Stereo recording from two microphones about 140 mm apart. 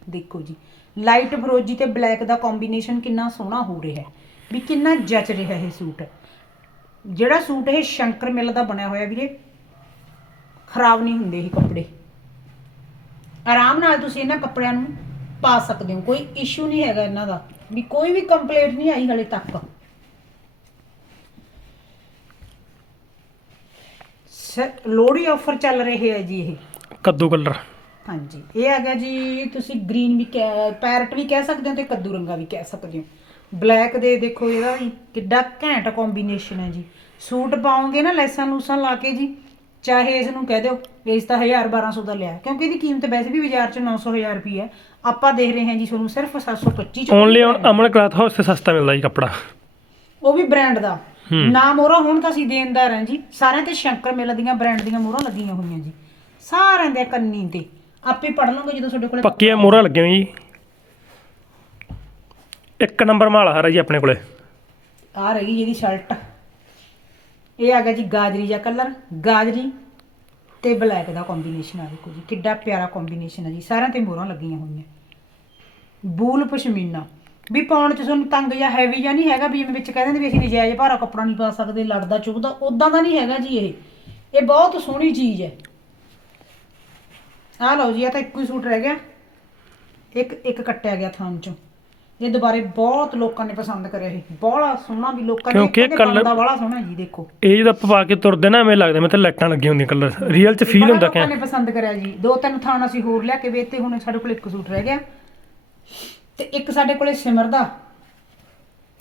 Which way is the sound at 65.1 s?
55° left (ahead or behind).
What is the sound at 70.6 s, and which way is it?
Speech, 35° left (ahead or behind).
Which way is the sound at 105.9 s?
50° left (ahead or behind).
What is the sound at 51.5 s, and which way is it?
A woman's voice, 35° left (ahead or behind).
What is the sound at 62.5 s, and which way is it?
Speech, 10° left (ahead or behind).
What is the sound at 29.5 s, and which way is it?
A woman's voice, 55° left (ahead or behind).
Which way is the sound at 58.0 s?
55° left (ahead or behind).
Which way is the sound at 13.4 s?
35° left (ahead or behind).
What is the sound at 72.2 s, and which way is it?
Speech, 30° left (ahead or behind).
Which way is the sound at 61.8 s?
15° left (ahead or behind).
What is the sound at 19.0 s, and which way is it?
A woman's voice, 40° left (ahead or behind).